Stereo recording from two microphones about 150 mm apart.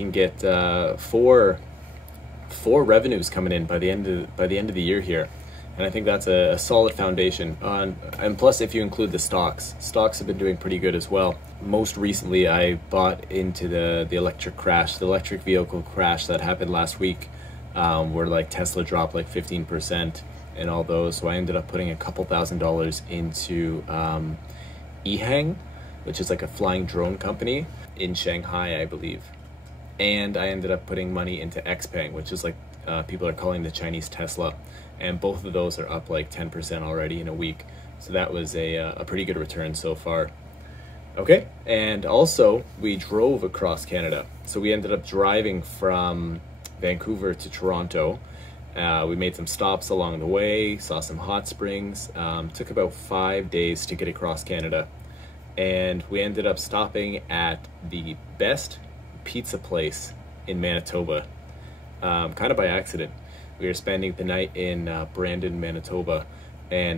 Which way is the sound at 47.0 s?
35° right (ahead or behind).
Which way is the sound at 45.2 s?
10° right (ahead or behind).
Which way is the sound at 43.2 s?
10° right (ahead or behind).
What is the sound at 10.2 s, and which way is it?
Speech, 10° right (ahead or behind).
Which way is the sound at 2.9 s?
15° right (ahead or behind).